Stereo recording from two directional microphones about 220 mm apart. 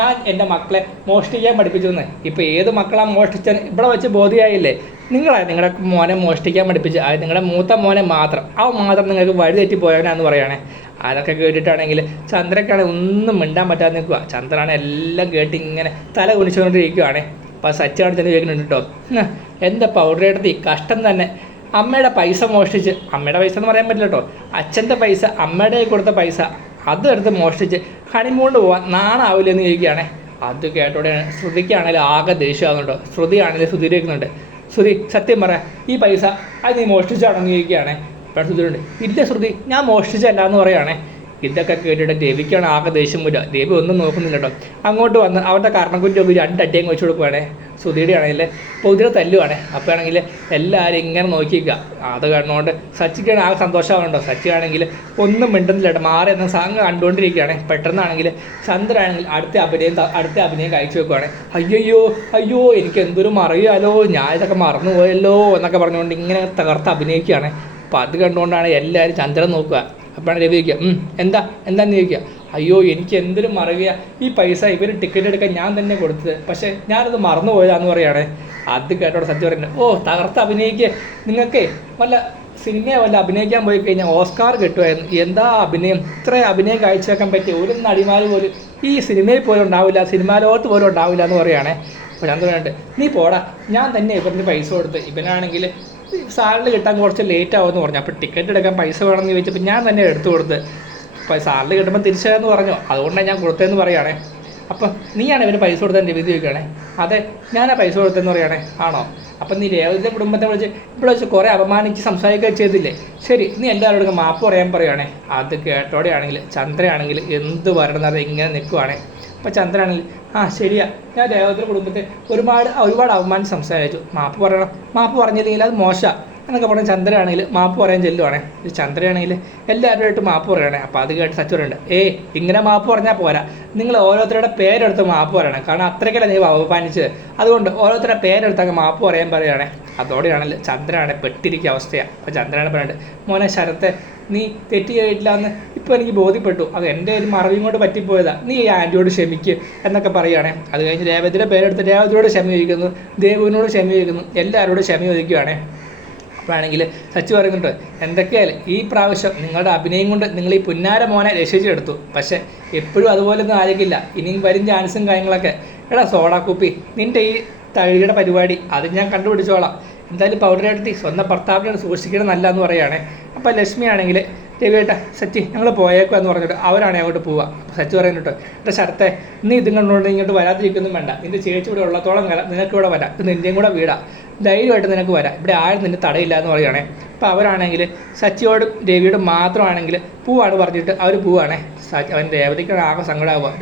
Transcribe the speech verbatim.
ഞാൻ എൻ്റെ മക്കളെ മോഷ്ടിക്കാൻ പഠിപ്പിച്ചു എന്ന്. ഇപ്പോൾ ഏത് മക്കളാണ് മോഷ്ടിച്ച ഇവിടെ വെച്ച് ബോധ്യമായില്ലേ? നിങ്ങളെ നിങ്ങളുടെ മോനെ മോഷ്ടിക്കാൻ പഠിപ്പിച്ച് അത് നിങ്ങളുടെ മൂത്ത മോനെ മാത്രം ആ മാത്രം നിങ്ങൾക്ക് വഴി തെറ്റി പോയവനാന്ന് പറയുകയാണേ. അതൊക്കെ കേട്ടിട്ടാണെങ്കിൽ ചന്ദ്രക്കാണ് ഒന്നും മിണ്ടാൻ പറ്റാതെ നിൽക്കുക. ചന്ദ്രനാണ് എല്ലാം കേട്ട് ഇങ്ങനെ തല കുനിച്ചുകൊണ്ടിരിക്കുകയാണേ. അപ്പോൾ സച്ചിയാണ് ചെന്ന് ചോദിക്കുന്നുണ്ട് കേട്ടോ, എന്താ പൗഡർ എടുത്തി കഷ്ടം തന്നെ, അമ്മയുടെ പൈസ മോഷ്ടിച്ച്, അമ്മയുടെ പൈസ എന്ന് പറയാൻ പറ്റില്ല കേട്ടോ, അച്ഛൻ്റെ പൈസ അമ്മയുടെ കൊടുത്ത പൈസ അതെടുത്ത് മോഷ്ടിച്ച് ഹണിമൂണിന് പോകാൻ നാണാവില്ലെന്ന് ചോദിക്കുകയാണേ. അത് കേട്ടോടെയാണ് ശ്രുതിക്കാണെങ്കിലും ആകെ ദേഷ്യമാകുന്നുണ്ടോ. ശ്രുതിയാണെങ്കിലും ശ്രുതി വയ്ക്കുന്നുണ്ട്, ശ്രുതി സത്യം പറയാം ഈ പൈസ അത് നീ മോഷ്ടിച്ചാണെന്ന് ചോദിക്കുകയാണേ. അപ്പോൾ ശ്രുതിയുണ്ട്, ഇല്ല ശ്രുതി ഞാൻ മോഷ്ടിച്ചല്ല എന്ന് പറയുകയാണേ. ഇതൊക്കെ കേട്ടിട്ട് ദേവിക്കാണ് ആകെ ദേഷ്യം വരിക. ദേവി ഒന്നും നോക്കുന്നില്ല കേട്ടോ. അങ്ങോട്ട് വന്ന് അവരുടെ കർണക്കുറ്റി രണ്ടടിയും വെച്ച് കൊടുക്കുവാണേ. ശ്രുതിയുടെ ആണെങ്കിൽ പൊതിരെ തല്ലുവാണേ. അപ്പോൾ ആണെങ്കിൽ എല്ലാവരും ഇങ്ങനെ നോക്കിയിരിക്കുക. അത് കാണുന്നതുകൊണ്ട് സച്ചിക്കാണ് ആകെ സന്തോഷമാകുന്നുണ്ടോ. സച്ചിയാണെങ്കിൽ ഒന്നും മിണ്ടുന്നില്ല കേട്ടോ, മാറി എന്ന സാങ് കണ്ടുകൊണ്ടിരിക്കുകയാണ്. പെട്ടെന്നാണെങ്കിൽ ചന്ദ്രനാണെങ്കിൽ അടുത്ത അഭിനയം അടുത്ത അഭിനയം കഴിച്ചു വെക്കുവാണ്. അയ്യോ അയ്യോ എനിക്ക് എന്തൊരു മറിയാലോ, ഞാൻ ഇതൊക്കെ മറന്നുപോയല്ലോ എന്നൊക്കെ പറഞ്ഞുകൊണ്ട് ഇങ്ങനെ തകർത്ത് അഭിനയിക്കുകയാണ്. അപ്പോൾ അത് കണ്ടുകൊണ്ടാണ് എല്ലാവരും ചന്ദ്രൻ നോക്കുക. അപ്പോഴാണ് രവി ചോദിക്കുക, എന്താ എന്താന്ന് ചോദിക്കുക. അയ്യോ എനിക്ക് എന്തൊരു മറവിയ, ഈ പൈസ ഇവർ ടിക്കറ്റ് എടുക്കാൻ ഞാൻ തന്നെ കൊടുത്തത്, പക്ഷേ ഞാനത് മറന്നു പോയതാന്ന് പറയുകയാണ്. അത് കേട്ടോടെ സത്യം പറയുന്നത്, ഓ തകർത്ത് അഭിനയിക്കുക, നിങ്ങൾക്ക് വല്ല സിനിമയെ വല്ല അഭിനയിക്കാൻ പോയി കഴിഞ്ഞാൽ ഓസ്കാർ കിട്ടുമായിരുന്നു. എന്താ അഭിനയം, ഇത്ര അഭിനയം കാഴ്ചവെക്കാൻ പറ്റിയ ഒരു നടിമാർ പോലും ഈ സിനിമയിൽ പോലും ഉണ്ടാവില്ല, സിനിമാ ലോകത്ത് പോലും ഉണ്ടാവില്ല എന്ന് പറയുകയാണേ. അപ്പോൾ ഞാൻ തോന്നിയിട്ട് നീ പോടാ, ഞാൻ തന്നെ ഇവരുടെ പൈസ കൊടുത്ത്, ഇവനാണെങ്കിൽ സാറിന് കിട്ടാൻ കുറച്ച് ലേറ്റ് ആവുമെന്ന് പറഞ്ഞു. അപ്പോൾ ടിക്കറ്റ് എടുക്കാൻ പൈസ വേണമെന്ന് ചോദിച്ചപ്പോൾ ഞാൻ തന്നെ എടുത്തു കൊടുത്ത്, അപ്പോൾ സാറിന് കിട്ടുമ്പോൾ തിരിച്ചതെന്ന് പറഞ്ഞു, അതുകൊണ്ടാണ് ഞാൻ കൊടുത്തതെന്ന് പറയുകയാണേ. അപ്പം നീയാണ് ഇവന് പൈസ കൊടുത്തതെന്ന് രവി ചോദിക്കുകയാണേ. അതെ ഞാനാ പൈസ കൊടുത്തതെന്ന് പറയുകയാണേ. ആണോ? അപ്പം നീ രേവതിയുടെ കുടുംബത്തെ വിളിച്ച് ഇവിടെ വെച്ച് കുറേ അപമാനിച്ച് സംസാരിക്കുകയും ചെയ്തില്ലേ, ശരി നീ എല്ലാവരോടും മാപ്പ് പറയാൻ പറയുകയാണേ. അത് കേട്ടോടെയാണെങ്കിൽ ചന്ദ്രയാണെങ്കിൽ എന്ത് വരണമെന്നത് ഇങ്ങനെ നിൽക്കുവാണേ. അപ്പോൾ ചന്ദ്രനാണെങ്കിൽ ആ ശരിയാ, ഞാൻ രേവതിയുടെ കുടുംബത്തെ ഒരുപാട് ഒരുപാട് അപമാനിച്ച് സംസാരിച്ചു, മാപ്പ് പറയണം, മാപ്പ് പറഞ്ഞില്ലെങ്കിൽ അത് മോശമാണ് എന്നൊക്കെ പറഞ്ഞ് ചന്ദ്രയാണെങ്കിൽ മാപ്പ് പറയാൻ ചെല്ലുവാണേ. ഇത് ചന്ദ്രയാണെങ്കിൽ എല്ലാവരുമായിട്ട് മാപ്പ് പറയുകയാണേ. അപ്പോൾ അത് കേട്ട് സച്ചുരുണ്ട്, ഏയ് ഇങ്ങനെ മാപ്പ് പറഞ്ഞാൽ പോരാ, നിങ്ങൾ ഓരോരുത്തരുടെ പേരെടുത്ത് മാപ്പ് പറയണം, കാരണം അത്രയ്ക്കല്ല നീ അപമാനിച്ചത്, അതുകൊണ്ട് ഓരോരുത്തരുടെ പേരെടുത്തൊക്കെ മാപ്പ് പറയാൻ പറയുകയാണേ. അതോടെയാണെങ്കിൽ ചന്ദ്രനാണ് പെട്ടിരിക്കുക അവസ്ഥയാണ്. അപ്പോൾ ചന്ദ്രനാണ് പറയുന്നത്, മോനെ ശരത്തെ നീ തെറ്റ് ചെയ്തിട്ടില്ല എന്ന് ഇപ്പോൾ എനിക്ക് ബോധ്യപ്പെട്ടു, അത് എൻ്റെ ഒരു മറവിയും കൊണ്ട് പറ്റിപ്പോയതാണ്, നീ ഈ ആൻറ്റിയോട് ക്ഷമിക്ക് എന്നൊക്കെ പറയുകയാണേ. അത് കഴിഞ്ഞ് രേവതിയുടെ പേരെടുത്ത് രേവതിയോട് ക്ഷമ ചോദിക്കുന്നു, ദേവുവിനോട് ക്ഷമ ചോദിക്കുന്നു, എല്ലാവരോടും ക്ഷമ ചോദിക്കുകയാണേ. അപ്പോഴാണെങ്കിൽ സച്ചു പറയുന്നുണ്ട്, എന്തൊക്കെയായാലും ഈ പ്രാവശ്യം നിങ്ങളുടെ അഭിനയം കൊണ്ട് നിങ്ങൾ ഈ പുന്നാര മോനെ രക്ഷിച്ചെടുത്തു, പക്ഷേ എപ്പോഴും അതുപോലൊന്നും ആയിരിക്കില്ല, ഇനിയും വരും ചാൻസും കാര്യങ്ങളൊക്കെ. എടാ സോഡാ കുപ്പി, നിൻ്റെ ഈ തഴിയുടെ പരിപാടി അത് ഞാൻ കണ്ടുപിടിച്ചോളാം, എന്തായാലും പൗഡറെടുത്തി സ്വന്തം ഭർത്താവിനെ സൂക്ഷിക്കണം നല്ല എന്ന് പറയുകയാണേ. അപ്പോൾ ലക്ഷ്മി ആണെങ്കിൽ രവിയേട്ടാ സച്ചി ഞങ്ങൾ പോയേക്കുക എന്ന് പറഞ്ഞിട്ട് അവരാണ് അങ്ങോട്ട് പോവുക. അപ്പോൾ സച്ചു പറയുന്നുണ്ട്, എൻ്റെ ശരത്തെ നീ ഇതും കണ്ടുകൊണ്ട് ഇങ്ങോട്ട് വരാതിരിക്കൊന്നും വേണ്ട, നിൻ്റെ ചേച്ചി ഇവിടെ ഉള്ളത്തോളം കാലം നിനക്ക് ഇവിടെ വരാം, ഇത് നിൻ്റെയും കൂടെ വീടാ, ധൈര്യമായിട്ട് നിനക്ക് വരാം, ഇവിടെ ആരും നിന്നെ തടയില്ല എന്ന് പറയുകയാണേ. അപ്പോൾ അവരാണെങ്കിൽ സച്ചിയോടും രവിയോടും മാത്രമാണെങ്കിൽ പൂവാണ് പറഞ്ഞിട്ട് അവർ പോവുകയാണേ. അവൻ രേവതിക്കാണ് ആകെ സങ്കടമാവുക.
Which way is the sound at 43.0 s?
10° right (ahead or behind).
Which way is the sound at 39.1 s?
10° right (ahead or behind).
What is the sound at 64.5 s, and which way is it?
A man's voice, 10° right (ahead or behind).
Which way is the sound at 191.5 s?
15° right (ahead or behind).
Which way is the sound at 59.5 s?
15° right (ahead or behind).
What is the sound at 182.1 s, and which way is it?
A man's voice, 45° right (ahead or behind).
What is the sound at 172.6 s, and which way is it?
A woman's voice, 10° right (ahead or behind).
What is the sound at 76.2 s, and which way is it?
Speech, 10° right (ahead or behind).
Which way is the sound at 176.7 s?
15° right (ahead or behind).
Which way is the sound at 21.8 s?
10° right (ahead or behind).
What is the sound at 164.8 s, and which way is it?
Speech, 15° right (ahead or behind).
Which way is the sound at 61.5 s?
10° right (ahead or behind).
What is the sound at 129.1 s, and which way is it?
Speech, 15° right (ahead or behind).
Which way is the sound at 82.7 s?
15° right (ahead or behind).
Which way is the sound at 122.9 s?
15° right (ahead or behind).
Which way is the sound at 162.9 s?
45° right (ahead or behind).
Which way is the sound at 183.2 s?
10° right (ahead or behind).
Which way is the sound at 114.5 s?
45° right (ahead or behind).